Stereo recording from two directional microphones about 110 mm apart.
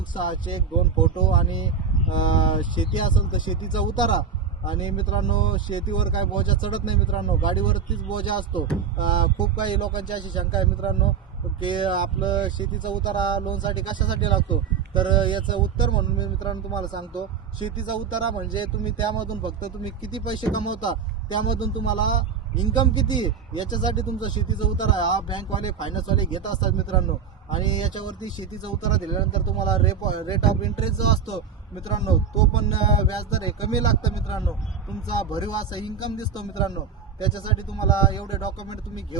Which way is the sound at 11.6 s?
45° right (ahead or behind).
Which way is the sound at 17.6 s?
45° right (ahead or behind).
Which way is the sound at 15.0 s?
45° left (ahead or behind).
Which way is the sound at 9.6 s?
45° right (ahead or behind).